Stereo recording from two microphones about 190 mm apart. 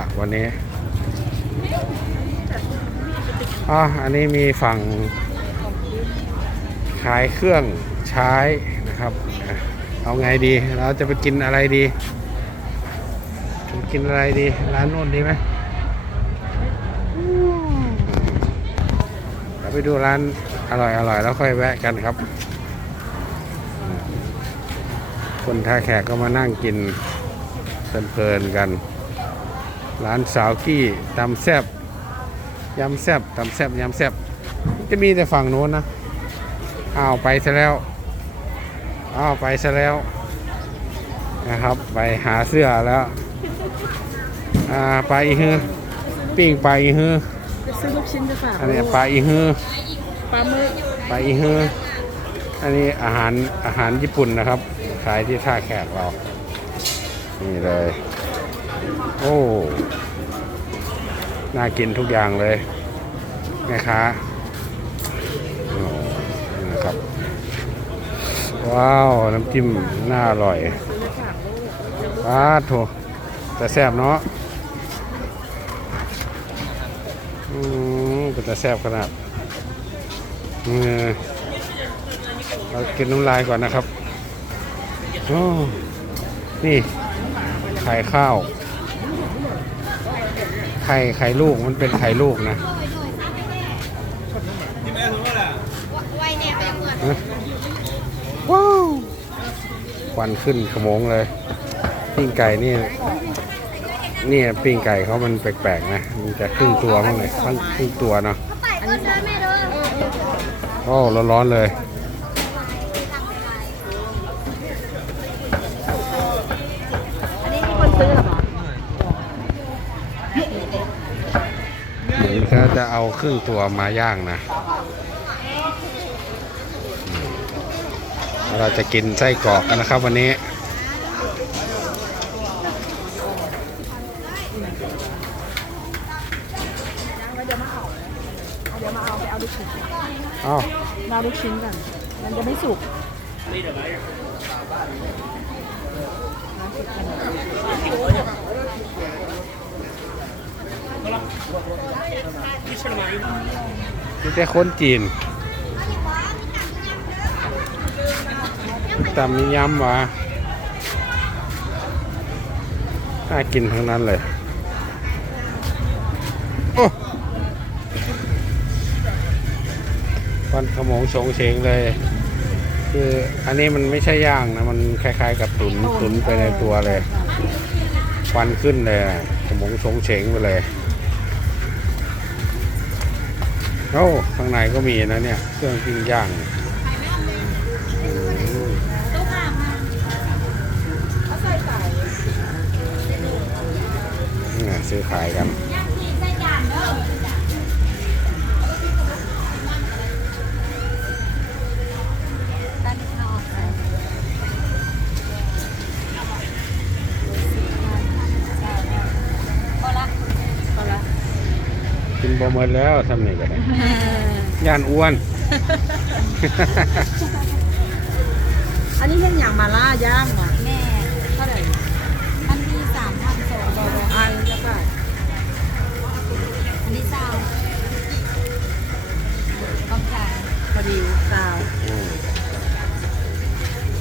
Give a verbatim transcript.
วันนี้อ๋ออันนี้มีฝั่งขายเครื่องใช้นะครับเอาไงดีเราจะไปกินอะไรดีจะกินอะไรดีร้านโน้นดีไหมเราไปดูร้านอร่อยอร่อยแล้วค่อยแวะกันครับคนท่าแขกก็มานั่งกินเพลินๆกันร้านสาวกี้ตำแซ่บยำแซ่บตำแซ่บยำแซ่บจะมีแต่ฝั่งโน้นนะอ้าวไปซะแล้วอ้าวไปซะแล้วนะครับไปหาเสื้อแล้วอ่าปลาอีฮือปิ้งปลาอีฮือจะซื้อลูกชิ้นจะฝากอันนี้ปลาอีฮือปลาหมึกปลาอีฮืออันนี้อาหารอาหารญี่ปุ่นนะครับขายที่ท่าแขกเรานี่เลยโอ้น่ากินทุกอย่างเลยแม่ค้านะครับว้าวน้ำจิ้มน่าอร่อยว้าโถแต่แซ่บเนาะอืมเป็นแต่แซ่บขนาดอืมเรากินน้ำลายก่อนนะครับโอ้นี่ไข่ข้าวไข่ไข่ลูกมันเป็นไข่ลูกนะว้าวควันขึ้นขโมงเลยปิ้งไก่นี่นี่ปิ้งไก่เขามันแปลกๆนะมันจะครึ่งตัวมั้งเลยครึ่งตัวเนาะโอ้ร้อนๆเลยอันนี้มีคนซื้อหรอเหมือนเขาจะเอาครึ่งตัวมาย่างนะเราจะกินไส้กรอกกันนะครับวันนี้อ้าวเราลูกชิ้นกันมันจะไม่สุกนี่แต่คนจีนแต่มียำวะน่ากินทั้งนั้นเลยโอ้ควันขโมงสงเฉงเลยคืออันนี้มันไม่ใช่ย่างนะมันคล้ายๆกับตุ๋นตุ๋นไปในตัวเลยควันขึ้นเลยขโมงสงเฉงไปเลยโอ้ข้างในก็มีนะเนี่ยเครื่องปิ้งย่างซื้อขายกันกินบ่หมดแล้วทำไงกันย่านอ้วนอันนี้เป็นอย่างมาล่าย่างเหรอแม่เท่าไหร่มันมีสามพันสองร้อยอันแล้วก็อันนี้ซาวต้องจ่ายพอดีซาว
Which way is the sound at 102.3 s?
15° left (ahead or behind).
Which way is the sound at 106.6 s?
60° left (ahead or behind).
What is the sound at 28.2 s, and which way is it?
Speech, 5° right (ahead or behind).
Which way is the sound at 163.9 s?
10° left (ahead or behind).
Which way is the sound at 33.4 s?
Centre (ahead or behind).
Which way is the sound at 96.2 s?
60° left (ahead or behind).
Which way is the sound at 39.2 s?
Centre (ahead or behind).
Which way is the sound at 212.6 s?
60° right (ahead or behind).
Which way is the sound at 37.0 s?
10° right (ahead or behind).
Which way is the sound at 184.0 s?
10° left (ahead or behind).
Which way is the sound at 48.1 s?
65° left (ahead or behind).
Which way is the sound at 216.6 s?
10° right (ahead or behind).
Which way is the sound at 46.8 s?
15° left (ahead or behind).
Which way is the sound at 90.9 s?
5° left (ahead or behind).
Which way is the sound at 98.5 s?
5° left (ahead or behind).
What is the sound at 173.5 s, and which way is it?
Speech, 10° left (ahead or behind).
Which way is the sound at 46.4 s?
20° left (ahead or behind).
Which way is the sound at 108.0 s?
5° left (ahead or behind).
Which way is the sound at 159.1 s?
5° left (ahead or behind).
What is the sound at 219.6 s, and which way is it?
Speech, 65° right (ahead or behind).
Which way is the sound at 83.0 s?
Centre (ahead or behind).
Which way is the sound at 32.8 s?
10° right (ahead or behind).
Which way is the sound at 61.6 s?
10° left (ahead or behind).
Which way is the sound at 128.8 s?
5° left (ahead or behind).